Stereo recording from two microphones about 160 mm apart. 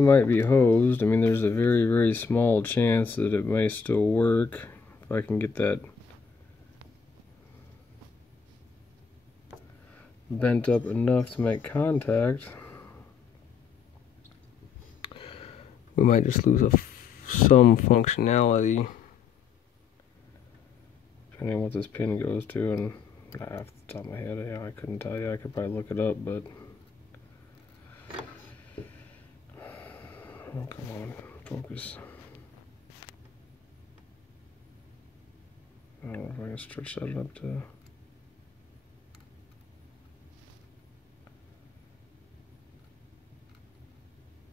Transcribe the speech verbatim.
It might be hosed. I mean, there's a very, very small chance that it may still work if I can get that bent up enough to make contact. We might just lose a f some functionality depending on what this pin goes to, and off the top of my head, yeah, I couldn't tell you. I could probably look it up, but oh, come on, focus. I don't know if I can stretch that up to.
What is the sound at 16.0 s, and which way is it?
Speech, 50° left (ahead or behind).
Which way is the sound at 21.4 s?
15° left (ahead or behind).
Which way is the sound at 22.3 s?
10° left (ahead or behind).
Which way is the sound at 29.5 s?
10° left (ahead or behind).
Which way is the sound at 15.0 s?
35° left (ahead or behind).